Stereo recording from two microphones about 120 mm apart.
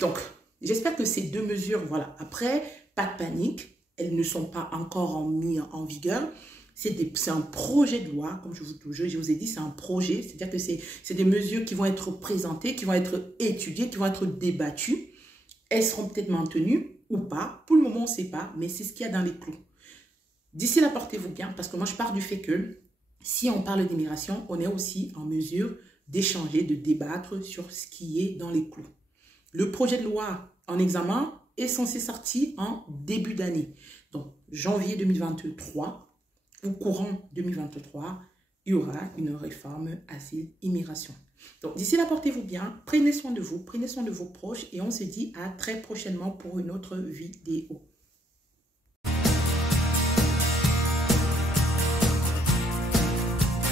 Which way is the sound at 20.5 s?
20° left (ahead or behind).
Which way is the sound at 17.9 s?
15° left (ahead or behind).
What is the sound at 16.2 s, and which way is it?
Speech, 15° left (ahead or behind).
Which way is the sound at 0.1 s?
20° left (ahead or behind).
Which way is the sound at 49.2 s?
Centre (ahead or behind).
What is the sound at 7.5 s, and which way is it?
Speech, 15° left (ahead or behind).